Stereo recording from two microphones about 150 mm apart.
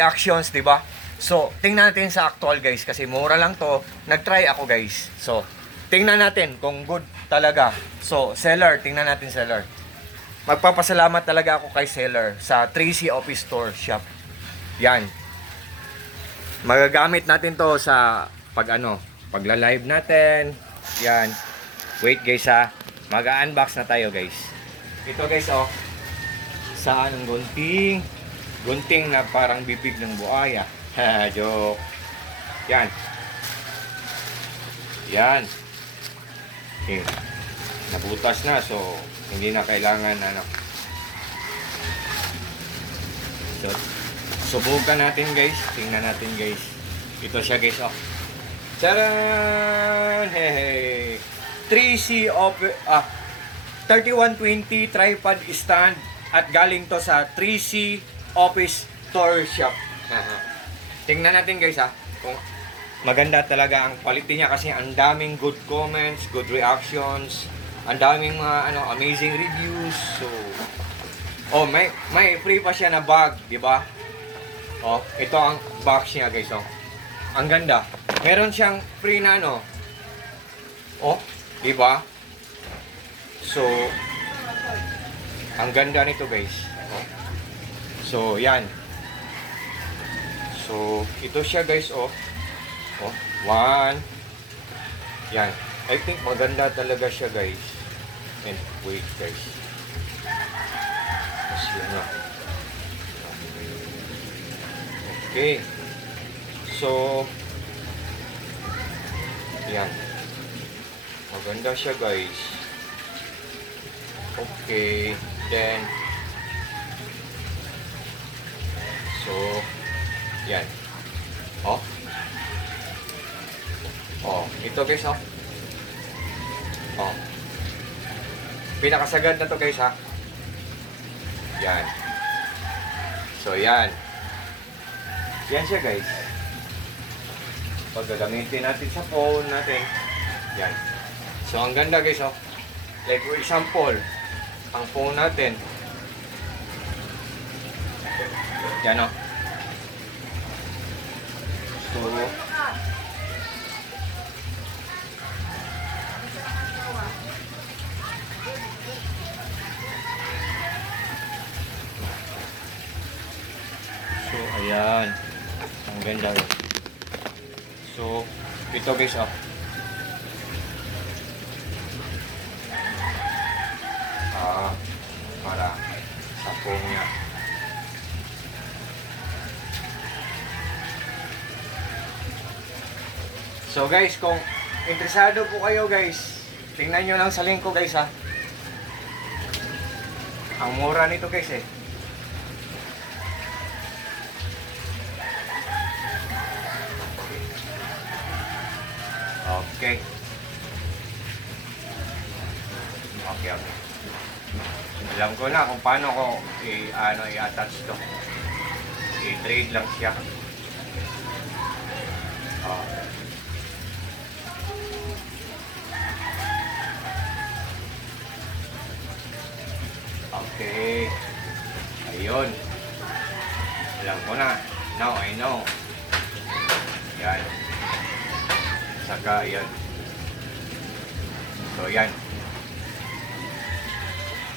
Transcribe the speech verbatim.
actions, di ba? So, tingnan natin sa actual guys kasi mura lang to. Nag-try ako guys. So, tingnan natin kung good talaga. So, seller, tingnan natin seller. Magpapasalamat talaga ako kay seller sa three C Office Store Shop. Yan. Magagamit natin to sa pag ano, pagla-live natin. Yan. Wait guys ha. Mag-unbox na tayo guys. Ito guys oh. Saan ang gunting? Gunting na parang bibig ng buhaya. Joke. Yan. Yan. Okay. Nabutas na so hindi na kailangan ano. So subukan natin guys. Tingnan natin guys. Ito siya guys oh. Charan! Hey. three C of ah thirty-one twenty tripod stand at galing to sa three C Office Store Shop. Uh-huh. Tingnan natin guys ha. Kung maganda talaga ang quality niya kasi ang daming good comments, good reactions, ang daming mga ano amazing reviews. So oh, may may free pa siya na bag, di ba? Oh, ito ang box niya guys oh. Ang ganda. Meron siyang free na ano. Oh, di ba? So ang ganda nito guys. Oh. So yan. So ito siya guys oh. Oh, one. Yan. I think maganda talaga siya guys. And wait guys. Kasi ano. Okay. So yan. Maganda siya guys. Okay. Then so yan. Oh. Oh, ito guys oh. Oh. Pinakasagad na to guys ha. Yan. So yan. Yan siya guys. Pag gagamitin natin sa phone natin. Yan. So ang ganda guys oh. Like for example, ang phone natin. Yan oh. So So ayan. Ang ganda guys. So ito guys oh. Ah, para sa phone niya. So guys, kung interesado po kayo guys, tingnan nyo lang sa link ko guys ha. Ang mura nito guys eh. Okay. Okay, okay. Alam ko na kung paano ko i ano i-attach to. I-trade lang siya. Oh. Okay. Ayun. Alam ko na. Now I know. Yan. Saka yan. So yan.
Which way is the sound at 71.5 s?
35° left (ahead or behind).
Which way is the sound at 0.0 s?
20° left (ahead or behind).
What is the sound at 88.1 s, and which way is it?
Speech, 45° left (ahead or behind).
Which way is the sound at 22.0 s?
90° left.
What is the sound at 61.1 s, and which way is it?
A man's voice, 35° left (ahead or behind).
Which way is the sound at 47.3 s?
45° left (ahead or behind).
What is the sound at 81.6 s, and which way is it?
A man's voice, 35° left (ahead or behind).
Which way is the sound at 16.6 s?
15° left (ahead or behind).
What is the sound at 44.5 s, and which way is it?
Speech, 45° left (ahead or behind).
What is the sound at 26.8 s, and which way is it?
Speech, 55° left (ahead or behind).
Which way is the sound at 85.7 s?
35° left (ahead or behind).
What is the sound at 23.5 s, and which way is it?
Speech, 80° left.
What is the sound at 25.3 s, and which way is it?
Speech, 45° left (ahead or behind).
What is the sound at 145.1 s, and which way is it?
Speech, 40° left (ahead or behind).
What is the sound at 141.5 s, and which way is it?
Speech, 40° left (ahead or behind).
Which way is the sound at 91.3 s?
40° left (ahead or behind).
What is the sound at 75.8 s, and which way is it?
A man's voice, 40° left (ahead or behind).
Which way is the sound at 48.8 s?
35° left (ahead or behind).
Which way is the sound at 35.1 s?
40° left (ahead or behind).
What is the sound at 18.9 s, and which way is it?
Speech, 80° left.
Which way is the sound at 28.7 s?
45° left (ahead or behind).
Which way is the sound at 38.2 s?
45° left (ahead or behind).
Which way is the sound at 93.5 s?
30° left (ahead or behind).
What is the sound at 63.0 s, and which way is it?
A man's voice, 50° left (ahead or behind).